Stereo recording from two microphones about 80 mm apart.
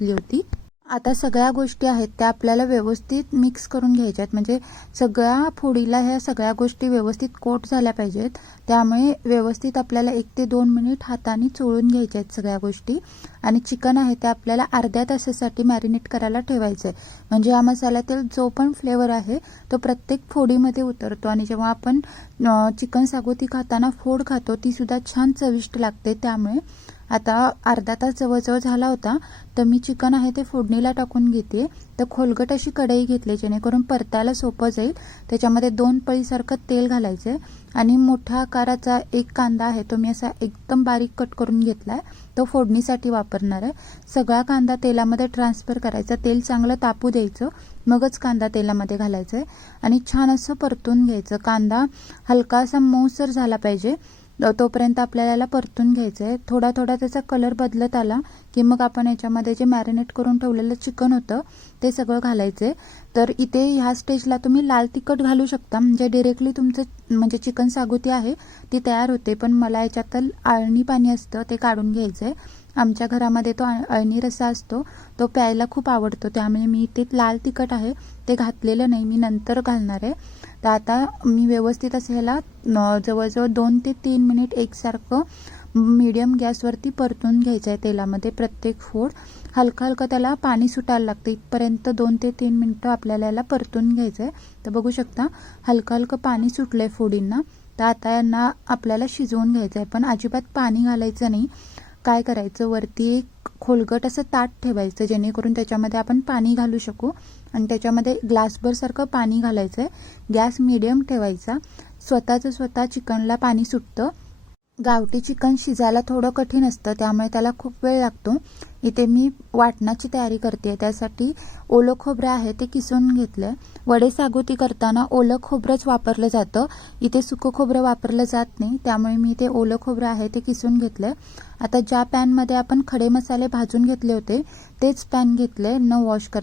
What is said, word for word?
घातली होती. आता सगळ्या गोष्टी आहेत त्या आपल्याला व्यवस्थित मिक्स करून घ्यायच्यात, म्हणजे सगळ्या फोडीला ह्या सगळ्या गोष्टी व्यवस्थित कोट झाल्या पाहिजेत. त्यामुळे व्यवस्थित आपल्याला एक ते दोन मिनिट हाताने चोळून घ्यायच्या आहेत सगळ्या गोष्टी. आणि चिकन आहे ते आपल्याला अर्ध्या तासासाठी मॅरिनेट करायला ठेवायचं आहे, म्हणजे या मसाल्यातील जो पण फ्लेवर आहे तो प्रत्येक फोडीमध्ये उतरतो. आणि जेव्हा आपण चिकन सागोती खाताना फोड खातो ती सुद्धा छान चविष्ट लागते. त्यामुळे आता अर्धा तास जवळजवळ झाला होता, तर मी चिकन आहे ते फोडणीला टाकून घेते. तर खोलगट अशी कढई घेतली जेणेकरून परतायला सोपं जाईल. त्याच्यामध्ये दोन पळीसारखं तेल घालायचं आहे आणि मोठ्या आकाराचा एक कांदा आहे तो मी असा एकदम बारीक कट करून घेतला आहे, तो फोडणीसाठी वापरणार आहे. सगळा कांदा तेलामध्ये ट्रान्सफर करायचा, तेल चांगलं तापू द्यायचं, मगच कांदा तेलामध्ये घालायचा आहे आणि छान असं परतून घ्यायचं. कांदा हलका असा मऊसर झाला पाहिजे तोपर्यंत आपल्याला याला परतून घ्यायचं आहे. थोडा थोडा त्याचा कलर बदलत आला की मग आपण याच्यामध्ये जे मॅरिनेट करून ठेवलेलं चिकन होतं ते सगळं घालायचं आहे. तर इथे ह्या स्टेजला तुम्ही लाल तिखट घालू शकता, म्हणजे डायरेक्टली तुमचं म्हणजे चिकन सागोती आहे ती तयार होते. पण मला याच्यात आळणी पाणी असतं ते काढून घ्यायचं आहे. आमच्या घरामध्ये तो अळणी रस्सा असतो तो प्यायला खूप आवडतो, त्यामुळे मी ते लाल तिखट आहे ते घातलेलं नाही, मी नंतर घालणार आहे. तर आता मी व्यवस्थित असं ह्याला जवळजवळ दोन ते तीन मिनिट एकसारखं मीडियम गॅसवरती परतून घ्यायचं आहे तेलामध्ये. प्रत्येक फोड हलका हलका त्याला पाणी सुटायला लागतं, इथपर्यंत दोन ते तीन मिनटं आपल्याला याला परतून घ्यायचं आहे. तर बघू शकता हलका हलकं पाणी सुटलं आहे फोडींना. तर आता यांना आपल्याला शिजवून घ्यायचं आहे, पण अजिबात पाणी घालायचं नाही. काय करायचं, वरती एक खोलगट असं ताट ठेवायचं जेणेकरून त्याच्यामध्ये आपण पाणी घालू शकू आणि त्याच्यामध्ये ग्लासभर सारखं पाणी घालायचं आहे. गॅस मीडियम ठेवायचा, स्वतःचं स्वतः चिकनला पाणी सुटतं. गावठी चिकन शिजायला थोडं कठीण असतं त्यामुळे त्याला खूप वेळ लागतो. इथे मी वाटणाची तयारी करते, त्यासाठी ओलं खोबरं आहे ते किसून घेतलं. वडे सागोती करताना ओलं खोबरंच वापरलं जातं, इथे सुकं खोबरं वापरलं जात नाही, त्यामुळे मी ते ओलं खोबरं आहे ते किसून घेतलं. आता ज्या पॅनमध्ये आपण खडे मसाले भाजून घेतले होते तेच पॅन घेतले न वॉश करता.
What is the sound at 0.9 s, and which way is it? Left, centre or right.
Speech, left.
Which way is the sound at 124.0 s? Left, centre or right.
Left.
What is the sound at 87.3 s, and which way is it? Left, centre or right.
Speech, left.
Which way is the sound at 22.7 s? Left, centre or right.
Left.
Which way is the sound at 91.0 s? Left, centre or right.
Left.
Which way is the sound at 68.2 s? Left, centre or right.
Left.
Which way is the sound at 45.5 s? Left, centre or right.
Left.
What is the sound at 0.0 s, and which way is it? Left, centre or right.
Speech, left.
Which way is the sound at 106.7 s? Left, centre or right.
Left.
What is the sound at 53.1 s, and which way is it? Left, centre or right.
Speech, left.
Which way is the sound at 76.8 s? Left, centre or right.
Left.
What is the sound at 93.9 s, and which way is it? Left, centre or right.
A woman's voice, left.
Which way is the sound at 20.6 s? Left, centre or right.
Left.